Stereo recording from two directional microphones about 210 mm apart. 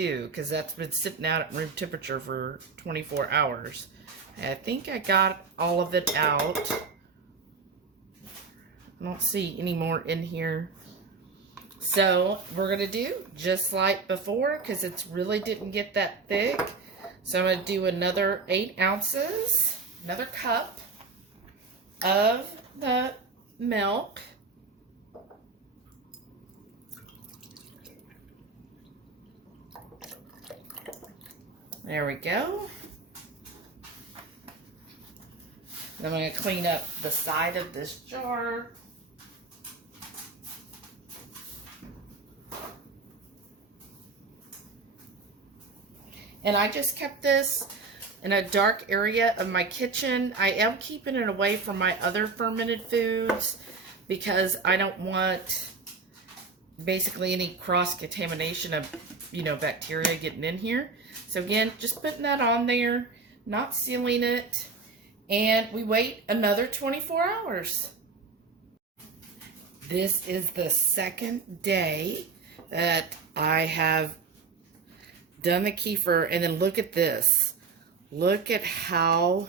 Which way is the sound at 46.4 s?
55° right (ahead or behind).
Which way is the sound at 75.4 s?
50° right (ahead or behind).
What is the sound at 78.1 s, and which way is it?
Speech, 50° right (ahead or behind).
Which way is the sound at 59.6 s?
55° right (ahead or behind).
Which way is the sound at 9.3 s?
55° right (ahead or behind).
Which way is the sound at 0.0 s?
55° right (ahead or behind).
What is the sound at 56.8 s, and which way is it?
Speech, 55° right (ahead or behind).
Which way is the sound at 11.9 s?
60° right (ahead or behind).